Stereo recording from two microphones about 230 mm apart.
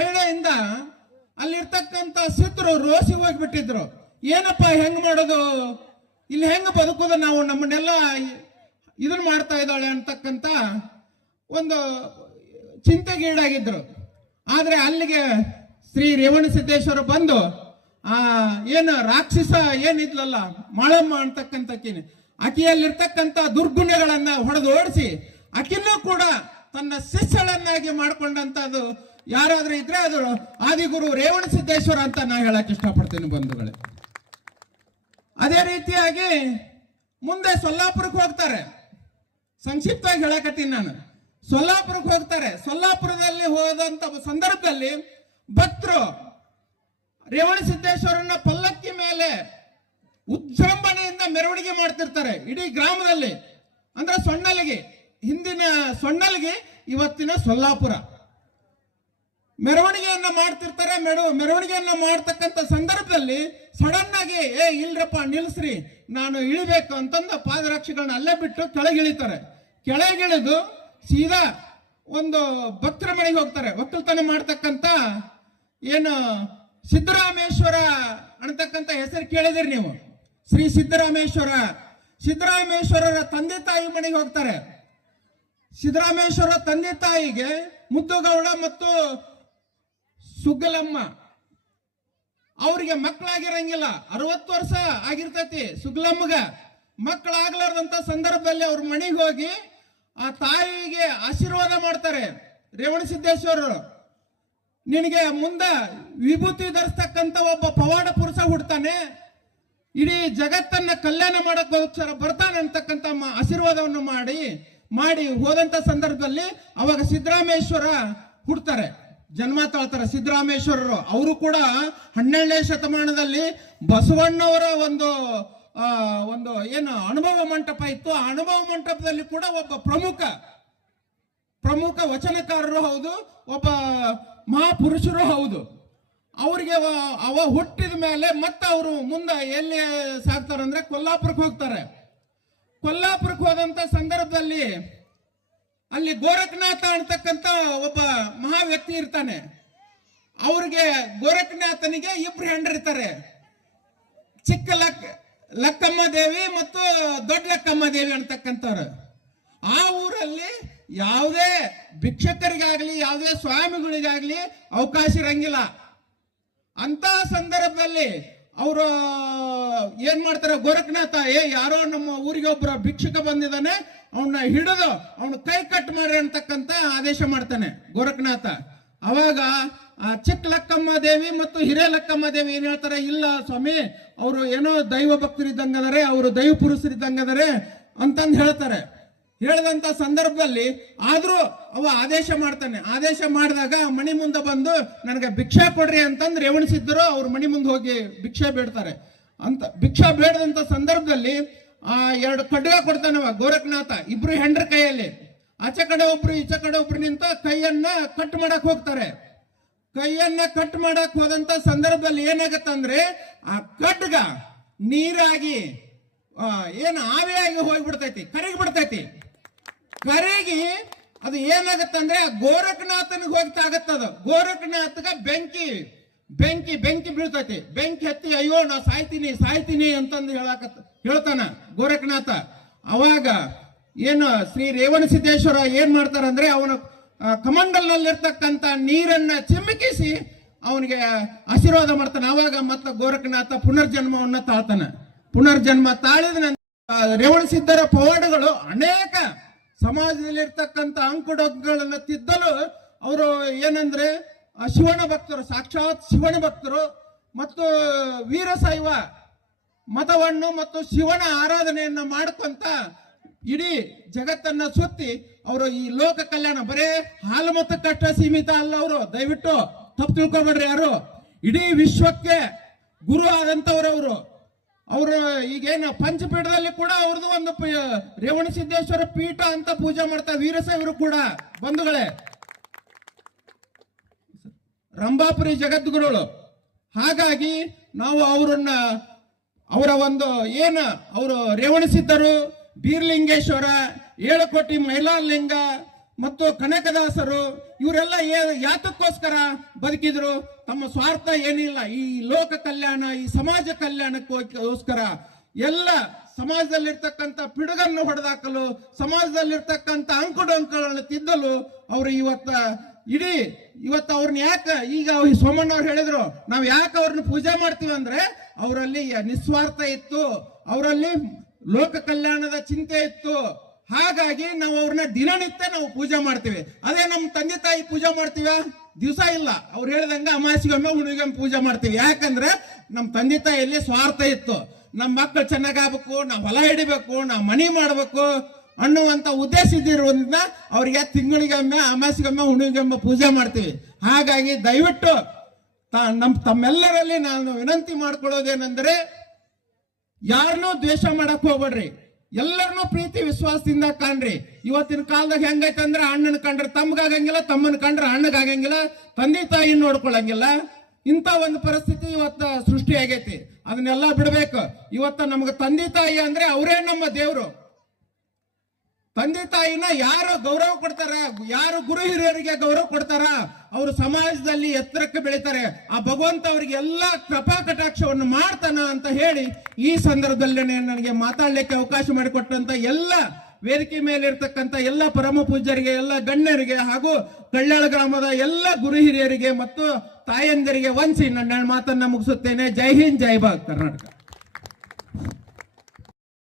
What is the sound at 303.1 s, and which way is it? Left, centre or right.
A man's voice, right.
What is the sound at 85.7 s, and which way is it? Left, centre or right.
Speech, right.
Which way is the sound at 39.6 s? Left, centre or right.
Right.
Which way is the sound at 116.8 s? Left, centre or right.
Right.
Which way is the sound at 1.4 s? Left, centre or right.
Right.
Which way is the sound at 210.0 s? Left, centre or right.
Right.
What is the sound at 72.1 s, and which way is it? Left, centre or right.
Speech, right.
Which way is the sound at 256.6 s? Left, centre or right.
Right.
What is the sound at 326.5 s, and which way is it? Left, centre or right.
A man's voice, right.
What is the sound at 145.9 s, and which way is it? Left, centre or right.
A man's voice, right.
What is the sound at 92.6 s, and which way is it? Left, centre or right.
Speech, right.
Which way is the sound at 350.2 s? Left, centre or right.
Right.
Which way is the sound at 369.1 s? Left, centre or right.
Right.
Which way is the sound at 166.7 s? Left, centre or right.
Right.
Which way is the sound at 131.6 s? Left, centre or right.
Right.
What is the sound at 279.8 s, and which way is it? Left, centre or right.
A man's voice, right.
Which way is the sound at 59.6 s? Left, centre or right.
Right.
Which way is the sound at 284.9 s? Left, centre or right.
Right.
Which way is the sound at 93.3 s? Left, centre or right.
Right.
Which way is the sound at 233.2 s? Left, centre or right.
Right.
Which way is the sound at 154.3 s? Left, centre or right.
Right.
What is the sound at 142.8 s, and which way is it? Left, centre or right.
A man's voice, right.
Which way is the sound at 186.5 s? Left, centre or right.
Right.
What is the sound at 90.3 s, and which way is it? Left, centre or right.
A man's voice, right.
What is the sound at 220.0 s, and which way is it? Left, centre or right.
A man's voice, right.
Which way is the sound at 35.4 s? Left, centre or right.
Right.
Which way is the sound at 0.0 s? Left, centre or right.
Right.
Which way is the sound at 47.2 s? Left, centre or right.
Right.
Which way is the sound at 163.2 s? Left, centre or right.
Right.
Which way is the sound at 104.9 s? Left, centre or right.
Right.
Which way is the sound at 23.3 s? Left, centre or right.
Right.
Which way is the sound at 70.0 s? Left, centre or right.
Right.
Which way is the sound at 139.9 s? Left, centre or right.
Right.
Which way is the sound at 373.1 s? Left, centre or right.
Right.